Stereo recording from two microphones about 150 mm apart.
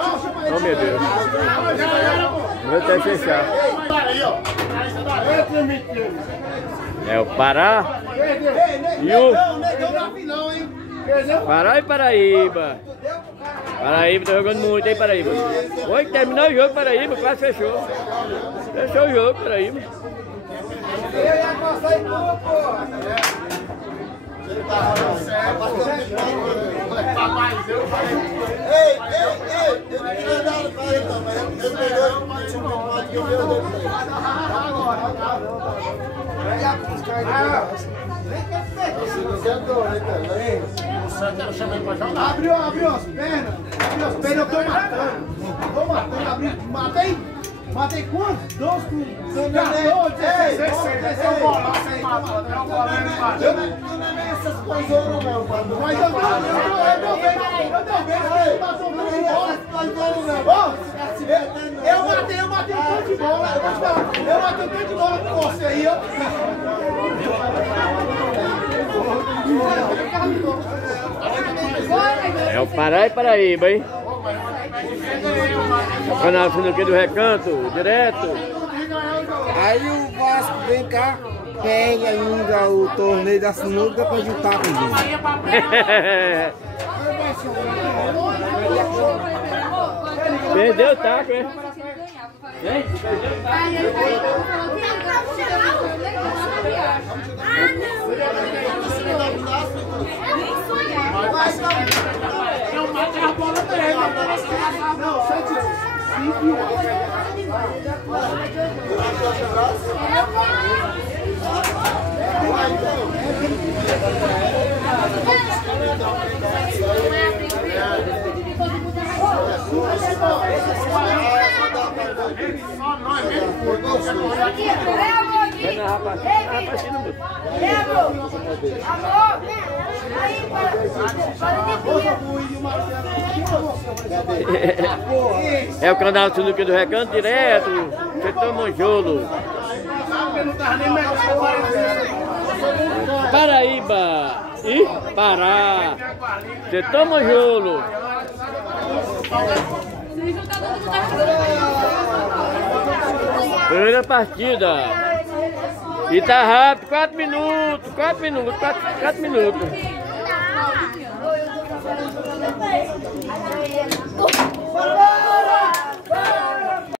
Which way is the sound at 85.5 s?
10° left (ahead or behind).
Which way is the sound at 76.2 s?
5° left (ahead or behind).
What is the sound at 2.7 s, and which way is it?
Speech, 20° left (ahead or behind).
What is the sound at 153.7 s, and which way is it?
Speech, 15° left (ahead or behind).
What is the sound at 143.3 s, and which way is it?
A man's voice, 40° right (ahead or behind).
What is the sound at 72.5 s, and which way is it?
A man's voice, 10° left (ahead or behind).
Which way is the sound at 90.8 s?
60° left (ahead or behind).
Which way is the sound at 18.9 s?
50° left (ahead or behind).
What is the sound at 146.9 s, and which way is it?
Speech, 20° left (ahead or behind).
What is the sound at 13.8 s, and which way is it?
Speech, 55° left (ahead or behind).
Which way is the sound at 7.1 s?
5° right (ahead or behind).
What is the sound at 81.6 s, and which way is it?
Speech, 80° right.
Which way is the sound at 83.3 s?
90° right.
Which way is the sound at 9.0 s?
40° left (ahead or behind).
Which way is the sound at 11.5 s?
70° left (ahead or behind).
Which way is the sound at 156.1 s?
5° left (ahead or behind).